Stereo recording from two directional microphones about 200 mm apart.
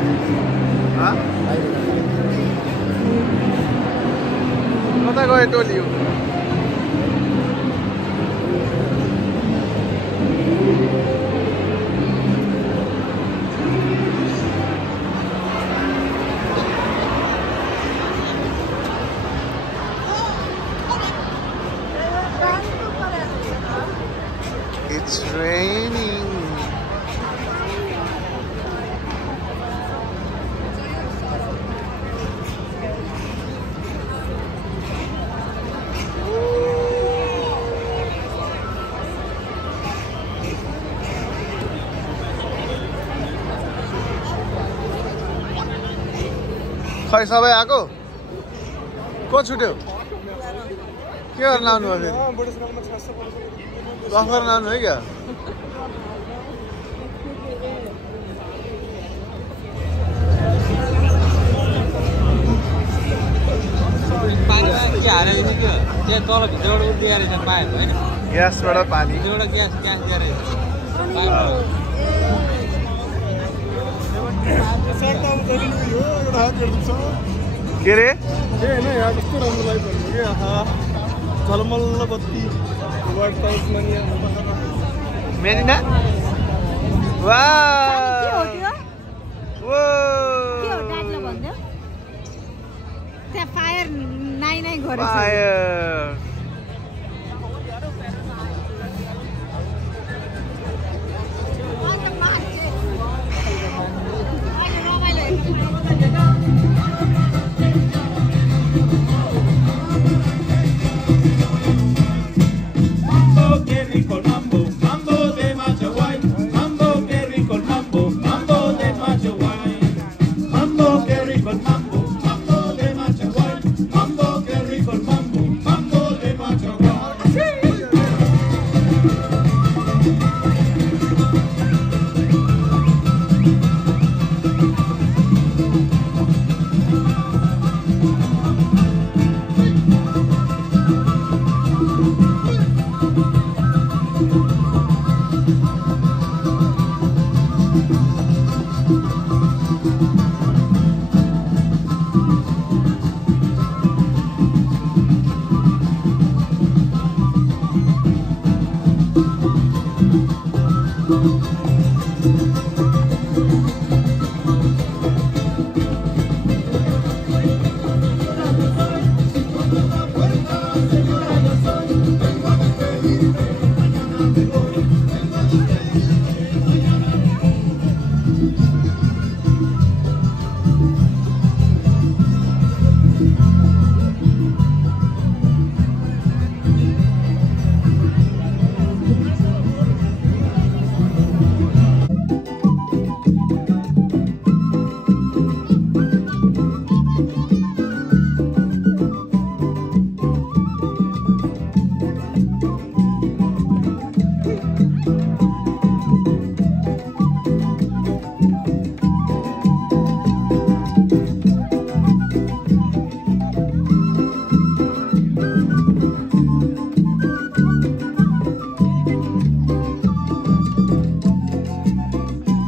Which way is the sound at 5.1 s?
Centre (ahead or behind).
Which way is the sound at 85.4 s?
10° left (ahead or behind).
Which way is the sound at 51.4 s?
25° left (ahead or behind).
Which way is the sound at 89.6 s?
10° left (ahead or behind).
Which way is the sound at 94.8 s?
10° left (ahead or behind).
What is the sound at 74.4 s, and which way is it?
Speech, 50° left (ahead or behind).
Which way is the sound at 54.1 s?
35° left (ahead or behind).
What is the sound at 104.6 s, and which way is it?
Music, 40° left (ahead or behind).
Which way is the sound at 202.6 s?
15° right (ahead or behind).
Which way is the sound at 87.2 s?
10° left (ahead or behind).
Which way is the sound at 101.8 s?
40° left (ahead or behind).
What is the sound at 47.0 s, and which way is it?
A man's voice, 20° left (ahead or behind).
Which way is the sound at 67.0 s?
20° right (ahead or behind).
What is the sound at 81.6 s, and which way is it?
Speech, 5° left (ahead or behind).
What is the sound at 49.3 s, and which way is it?
A man's voice, 30° left (ahead or behind).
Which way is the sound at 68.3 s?
10° left (ahead or behind).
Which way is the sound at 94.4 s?
30° left (ahead or behind).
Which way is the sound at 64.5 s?
25° right (ahead or behind).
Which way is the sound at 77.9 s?
10° left (ahead or behind).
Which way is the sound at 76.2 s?
30° left (ahead or behind).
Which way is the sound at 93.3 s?
35° left (ahead or behind).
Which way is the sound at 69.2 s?
20° right (ahead or behind).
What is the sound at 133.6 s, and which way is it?
Music, centre (ahead or behind).